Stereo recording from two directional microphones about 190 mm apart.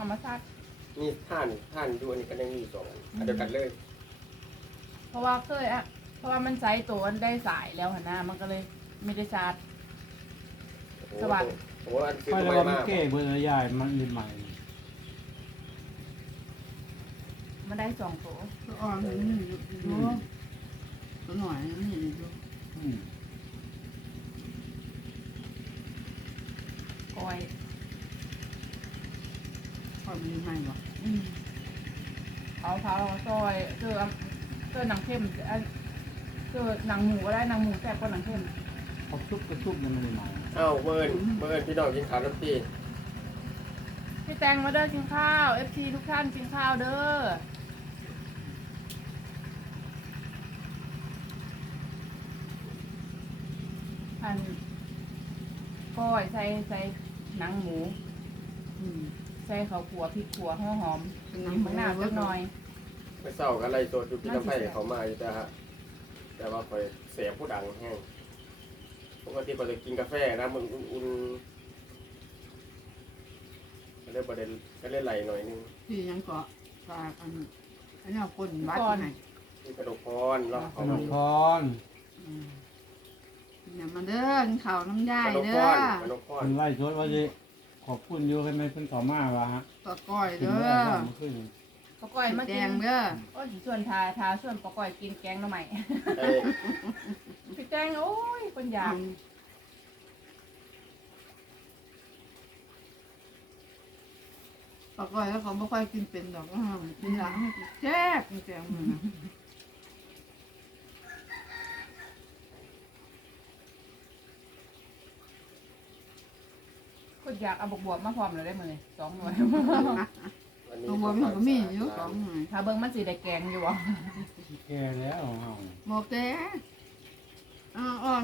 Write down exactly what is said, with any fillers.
ธรรมชาติมีท่านท่านดูอันนี้ก็ได้มีสองอันเดียวกันเลยเพราะว่าเคยอะเพราะว่ามันใช้ตัวได้สายแล้วหันหน้ามันก็เลยไม่ได้ชาร์จสว่างโอ้อันคือตัวใหม่มากเก๋เบอร์ใหญ่มันรุ่นใหม่มันได้สองตัวตัวอ่อนนี่ดูตัวหน่อยนี่ดูคอยคอยมีให้หรอเอาเท้าซอยเจอเจอหนังเข้มเจอหนังหมูก็ได้หนังหมูแซ่บกว่าหนังเข้มเอาชุบกระชุบมันไม่มาเอ้าเมินเมินพี่น้องกินข้าวน้ำตีพี่แตงมาเด้อกินข้าวเอฟซีทุกท่านกินข้าวเด้ออันก้อยใส่ใส่หนังหมูใส่ข้าวขัวพริกขัวหอมหอมน้ำมะนาวเล็กน้อยไม่เศร้ากันอะไรตัวจุดที่น้ำไผ่เขามาอยู่แต่ฮะแต่ว่าคอยเสียผู้ดังแห้งปกติเราจะกินกาแฟนะมันอุ่นๆก็เล่นประเด็นก็เล่นไหลหน่อยนึงที่ยังเกาะปลาอันอันนี้คนวัดไหนกระดูกพรเนาะกระดูกพรเนี่ยมาเด้อข่าวน้ำย่ายเด้อเป็นไล่ชดว่าจะขอบคุณอยู่ให้ไม่เป็นต่อมาวะฮะปลาก้อยเด้อปลาก้อยมากินเด้อโอ้ยส่วนทาทาส่วนปลาก้อยกินแกงหน่อไม้พี่แตงโอ้ยคนอยากปลาก้อยแล้วเขาไม่ค่อยกินเป็นดอกกินหลังแซ่บแซ่บเหมือนคนอยากเอาบวบบวบมาพร้อมเลยได้มาเลยสองหน่วยตัวบวบมันก็มีอยู่สองหน่วยถ้าเบิ้งมันสีได้แกงอยู่วะแกงแล้วหมกแกงอ๋อ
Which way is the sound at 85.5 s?
Centre (ahead or behind).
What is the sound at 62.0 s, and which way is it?
Speech, 5° right (ahead or behind).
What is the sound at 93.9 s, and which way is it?
Speech, 10° right (ahead or behind).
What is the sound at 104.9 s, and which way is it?
Speech, centre (ahead or behind).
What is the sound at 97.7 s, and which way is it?
Speech, 10° right (ahead or behind).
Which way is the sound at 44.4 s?
15° right (ahead or behind).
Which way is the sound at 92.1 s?
15° right (ahead or behind).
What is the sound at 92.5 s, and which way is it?
Speech, centre (ahead or behind).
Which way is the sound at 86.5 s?
25° left (ahead or behind).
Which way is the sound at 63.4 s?
Centre (ahead or behind).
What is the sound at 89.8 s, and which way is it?
Speech, centre (ahead or behind).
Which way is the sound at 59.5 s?
10° right (ahead or behind).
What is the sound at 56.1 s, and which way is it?
Speech, 10° right (ahead or behind).